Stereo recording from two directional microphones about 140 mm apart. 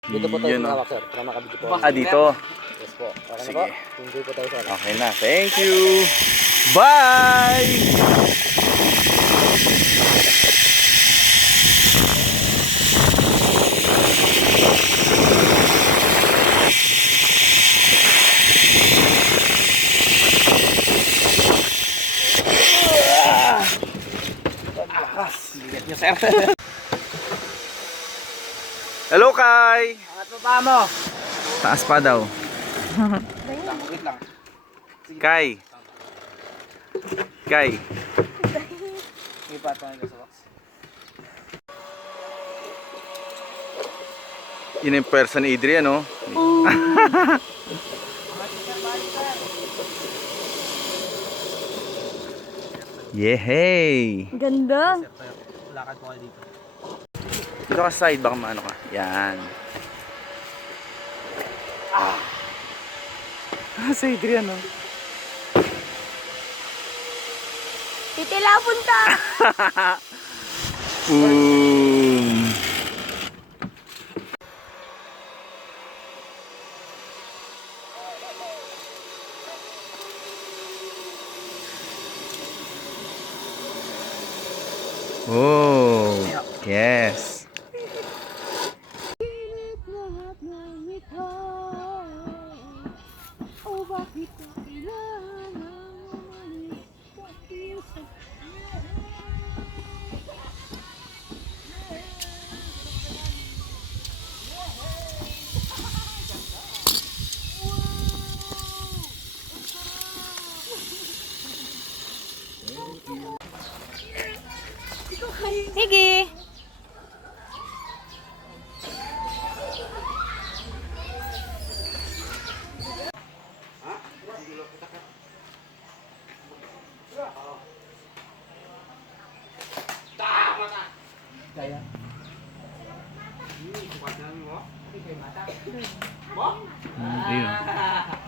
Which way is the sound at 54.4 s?
20° left (ahead or behind).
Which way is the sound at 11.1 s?
70° right (ahead or behind).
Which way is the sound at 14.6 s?
55° right (ahead or behind).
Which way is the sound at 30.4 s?
10° right (ahead or behind).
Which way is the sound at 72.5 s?
55° right (ahead or behind).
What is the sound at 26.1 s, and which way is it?
Speech, 10° left (ahead or behind).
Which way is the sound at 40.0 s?
50° left (ahead or behind).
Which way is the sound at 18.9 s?
55° right (ahead or behind).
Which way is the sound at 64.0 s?
10° left (ahead or behind).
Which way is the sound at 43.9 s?
10° left (ahead or behind).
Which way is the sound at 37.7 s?
65° left (ahead or behind).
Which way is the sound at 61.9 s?
30° right (ahead or behind).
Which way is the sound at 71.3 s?
15° left (ahead or behind).